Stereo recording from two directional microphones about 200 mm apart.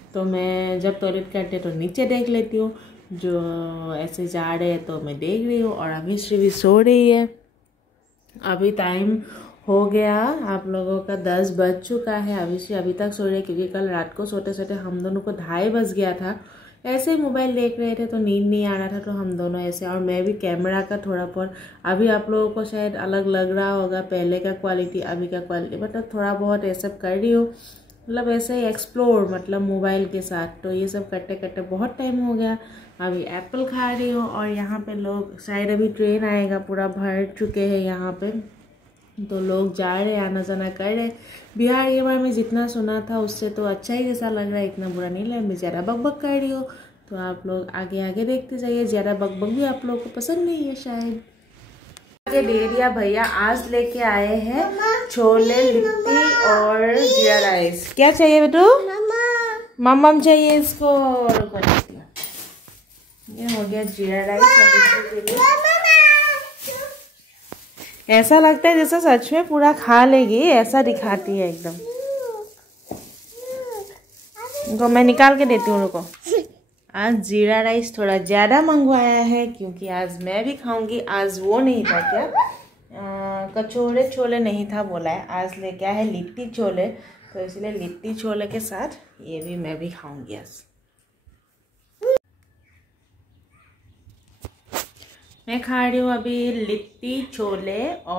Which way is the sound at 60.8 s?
35° left (ahead or behind).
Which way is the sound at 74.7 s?
Centre (ahead or behind).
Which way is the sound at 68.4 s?
10° left (ahead or behind).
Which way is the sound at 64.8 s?
35° left (ahead or behind).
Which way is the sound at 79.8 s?
Centre (ahead or behind).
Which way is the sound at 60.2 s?
45° left (ahead or behind).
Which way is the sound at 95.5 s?
5° left (ahead or behind).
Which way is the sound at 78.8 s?
40° right (ahead or behind).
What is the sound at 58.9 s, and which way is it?
Baby cry, 5° right (ahead or behind).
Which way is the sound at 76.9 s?
5° right (ahead or behind).